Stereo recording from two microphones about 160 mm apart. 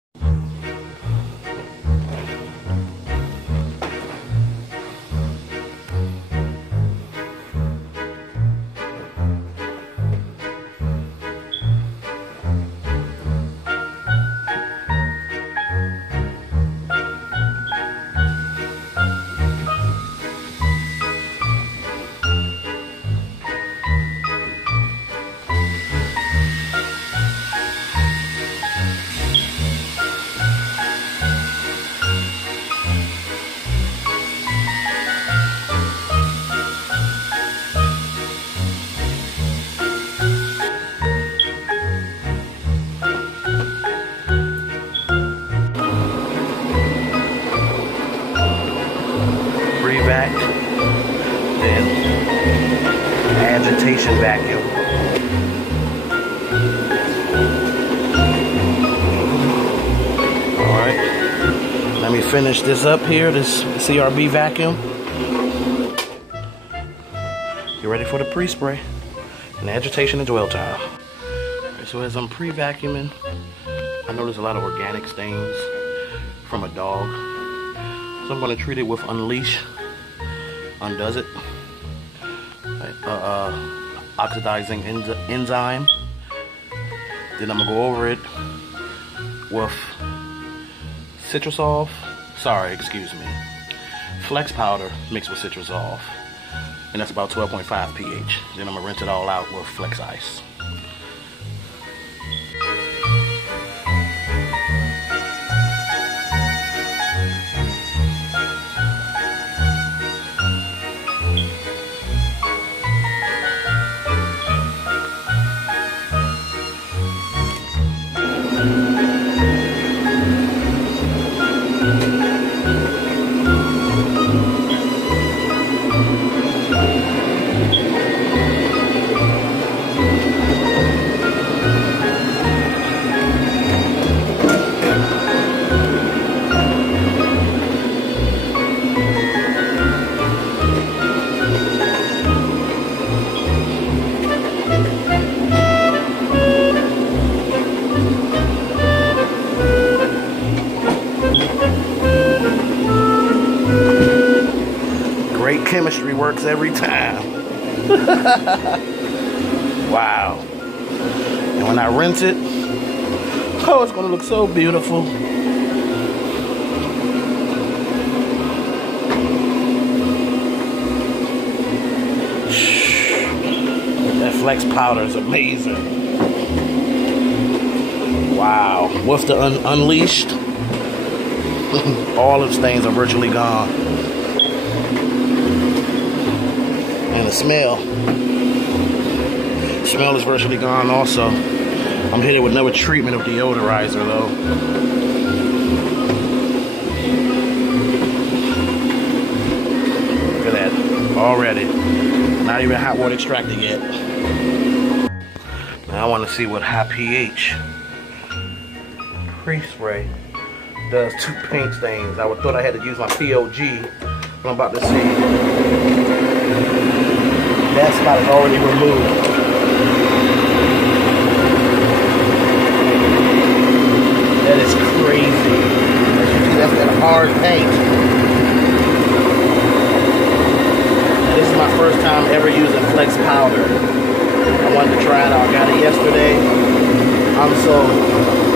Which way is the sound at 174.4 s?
30° left (ahead or behind).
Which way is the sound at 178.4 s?
35° left (ahead or behind).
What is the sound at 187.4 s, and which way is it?
Speech, 60° left (ahead or behind).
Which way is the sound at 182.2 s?
25° left (ahead or behind).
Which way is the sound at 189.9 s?
55° left (ahead or behind).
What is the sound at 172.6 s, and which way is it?
Owl, 35° left (ahead or behind).